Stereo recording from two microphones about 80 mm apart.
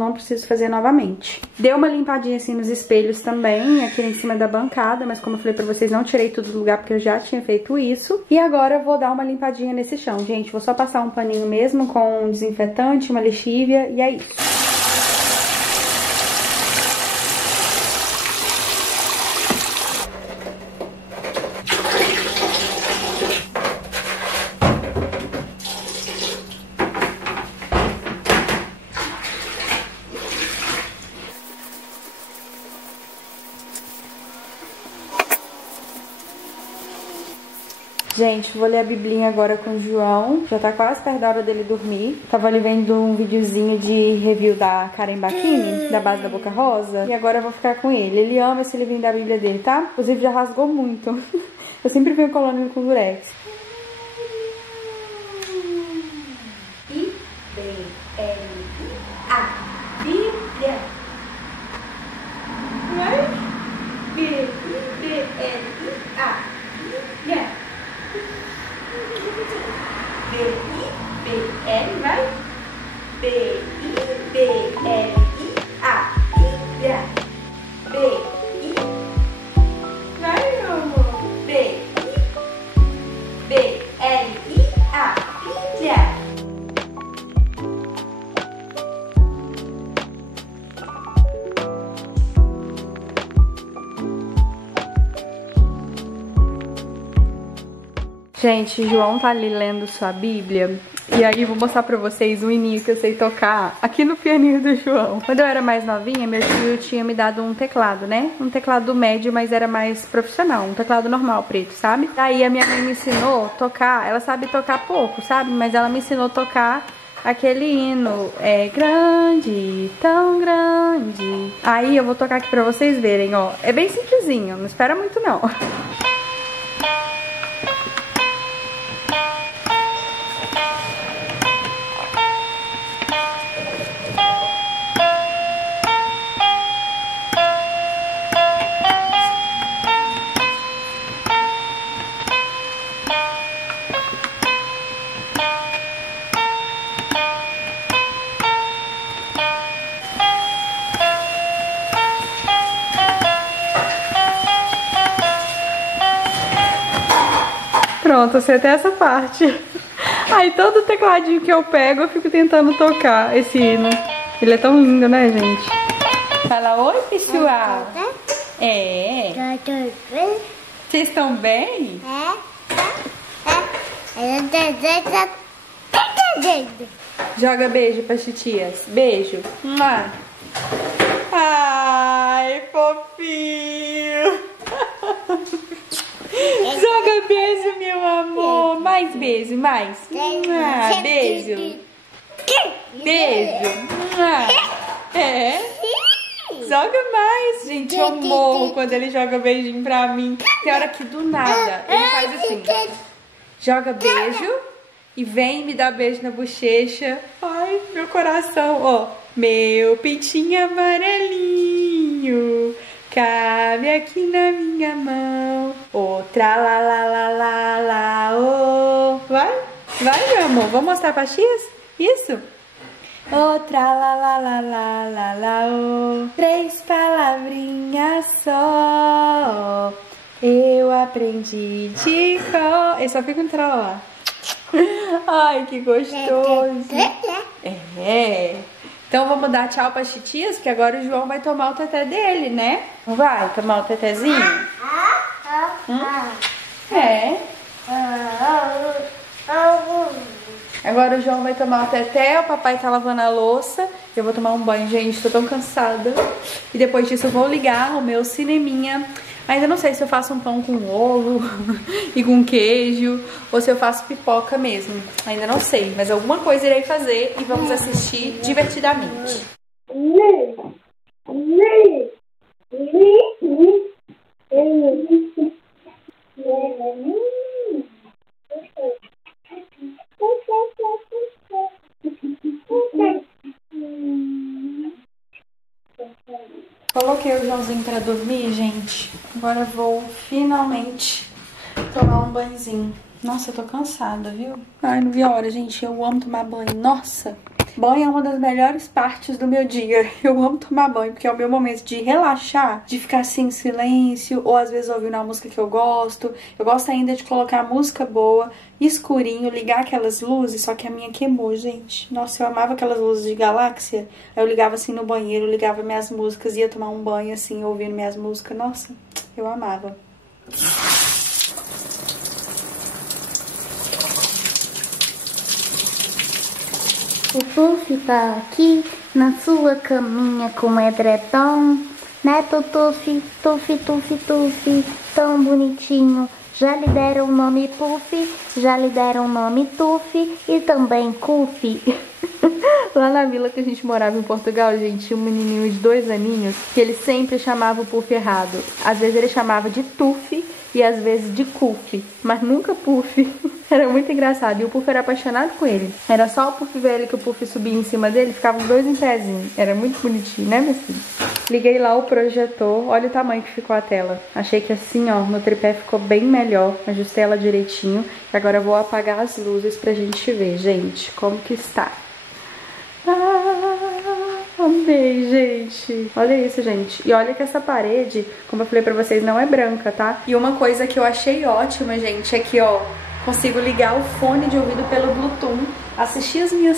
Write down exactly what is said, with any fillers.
não preciso fazer novamente. Deu uma limpadinha assim nos espelhos também, aqui em cima da bancada, mas como eu falei pra vocês, não tirei tudo do lugar porque eu já tinha feito isso. E agora eu vou dar uma limpadinha nesse chão, gente. Vou só passar um paninho mesmo com um desinfetante, uma lexívia e é isso. Gente, vou ler a biblinha agora com o João. Já tá quase perto da hora dele dormir. Tava ali vendo um videozinho de review da Karen Bacchini, da base da Boca Rosa. E agora eu vou ficar com ele. Ele ama esse livrinho da Bíblia dele, tá? Inclusive já rasgou muito. Eu sempre venho colando ele com durex. I B L I A Bíblia. B I B L I A Bíblia. B I B L, vai? B I B L I A, Bíblia. B I, vai, meu amor? B I B L I A, Bíblia. Gente, João tá ali lendo sua Bíblia. E aí vou mostrar pra vocês o hininho que eu sei tocar aqui no pianinho do João. Quando eu era mais novinha, meu tio tinha me dado um teclado, né? Um teclado médio, mas era mais profissional. Um teclado normal, preto, sabe? Daí a minha mãe me ensinou a tocar. Ela sabe tocar pouco, sabe? Mas ela me ensinou a tocar aquele hino. É grande, tão grande. Aí eu vou tocar aqui pra vocês verem, ó. É bem simplesinho, não espera muito não. Pronto, eu sei até essa parte. Aí todo tecladinho que eu pego, eu fico tentando tocar esse hino. Ele é tão lindo, né, gente? Fala oi, pessoal. É. Vocês estão bem? Joga beijo para titias. Beijo. Ai, fofinho. Joga beijo, meu amor. Mais beijo, mais. Ah, beijo. Beijo. Ah, é. Joga mais, gente. Eu morro quando ele joga beijinho pra mim. Tem hora que do nada ele faz assim. Joga beijo e vem me dar beijo na bochecha. Ai, meu coração, ó. Meu peitinho amarelinho cabe aqui na minha mão. Outra lá, lá, lá, lá, lá, oh. Vai, vai, meu amor. Vamos mostrar pra X? Isso? Outra lá, lá, lá, lá, lá, lá, oh. Três palavrinhas só. Eu aprendi de cor. Eu só fico no trolá. Ai, que gostoso. É. Então vamos dar tchau pra titias, porque agora o João vai tomar o teté dele, né? Não vai tomar o tetezinho? Hum? É. Agora o João vai tomar o teté, o papai tá lavando a louça. Eu vou tomar um banho, gente, tô tão cansada. E depois disso eu vou ligar o meu cineminha. Ainda não sei se eu faço um pão com ovo e com queijo, ou se eu faço pipoca mesmo. Ainda não sei, mas alguma coisa irei fazer e vamos assistir divertidamente. Coloquei o Joãozinho pra dormir, gente. Agora vou finalmente tomar um banhozinho. Nossa, eu tô cansada, viu? Ai, não vi a hora, gente. Eu amo tomar banho. Nossa, banho é uma das melhores partes do meu dia. Eu amo tomar banho, porque é o meu momento de relaxar, de ficar assim em silêncio, ou às vezes ouvir uma música que eu gosto. Eu gosto ainda de colocar música boa, escurinho, ligar aquelas luzes, só que a minha queimou, gente. Nossa, eu amava aquelas luzes de galáxia. Eu ligava assim no banheiro, ligava minhas músicas, ia tomar um banho assim, ouvindo minhas músicas. Nossa, eu amava. O Tufi tá aqui na sua caminha com edredom, né, Tufi? Tufi, Tufi, Tufi, tão bonitinho. Já lhe deram o nome Puff, já lhe deram o nome Tufi e também Cufi. Lá na vila que a gente morava em Portugal, gente, tinha um menininho de dois aninhos que ele sempre chamava o Puff errado. Às vezes ele chamava de Tufi e às vezes de Cufi, mas nunca Puff. Era muito engraçado. E o Puff era apaixonado com ele. Era só o Puff ver ele que o Puff subia em cima dele, ficavam os dois em pezinho. Era muito bonitinho, né, meu filho? Liguei lá o projetor. Olha o tamanho que ficou a tela. Achei que assim, ó, no tripé ficou bem melhor. Ajustei ela direitinho. E agora eu vou apagar as luzes pra gente ver, gente, como que está. Ah, amei, gente. Olha isso, gente. E olha que essa parede, como eu falei pra vocês, não é branca, tá? E uma coisa que eu achei ótima, gente, é que, ó, consigo ligar o fone de ouvido pelo Bluetooth, assistir as minhas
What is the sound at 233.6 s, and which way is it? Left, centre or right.
Speech, right.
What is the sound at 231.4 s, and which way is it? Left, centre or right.
A woman's voice, centre.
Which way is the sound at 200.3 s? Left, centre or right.
Left.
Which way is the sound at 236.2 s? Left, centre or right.
Centre.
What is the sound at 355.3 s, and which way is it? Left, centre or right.
Speech, centre.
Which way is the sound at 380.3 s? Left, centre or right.
Centre.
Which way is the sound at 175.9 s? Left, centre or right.
Centre.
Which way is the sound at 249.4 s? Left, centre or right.
Right.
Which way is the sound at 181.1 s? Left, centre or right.
Right.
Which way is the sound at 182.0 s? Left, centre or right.
Centre.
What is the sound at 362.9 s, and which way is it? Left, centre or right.
Speech, centre.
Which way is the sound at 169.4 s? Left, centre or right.
Centre.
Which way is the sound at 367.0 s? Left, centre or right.
Centre.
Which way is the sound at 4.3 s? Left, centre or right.
Left.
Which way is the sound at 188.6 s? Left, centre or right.
Centre.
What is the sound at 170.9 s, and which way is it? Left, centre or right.
A woman's voice, right.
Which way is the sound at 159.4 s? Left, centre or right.
Centre.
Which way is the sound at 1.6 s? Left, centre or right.
Left.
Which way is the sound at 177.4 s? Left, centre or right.
Right.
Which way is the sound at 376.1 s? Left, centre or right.
Centre.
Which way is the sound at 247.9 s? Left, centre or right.
Right.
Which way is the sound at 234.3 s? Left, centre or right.
Centre.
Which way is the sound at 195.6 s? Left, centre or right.
Centre.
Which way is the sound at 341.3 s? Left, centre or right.
Left.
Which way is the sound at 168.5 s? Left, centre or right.
Right.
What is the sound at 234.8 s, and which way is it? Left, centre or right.
A woman's voice, centre.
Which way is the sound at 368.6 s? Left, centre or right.
Centre.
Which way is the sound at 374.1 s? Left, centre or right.
Right.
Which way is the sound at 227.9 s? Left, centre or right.
Right.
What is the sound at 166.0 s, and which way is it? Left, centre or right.
Speech, right.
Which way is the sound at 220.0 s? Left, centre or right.
Right.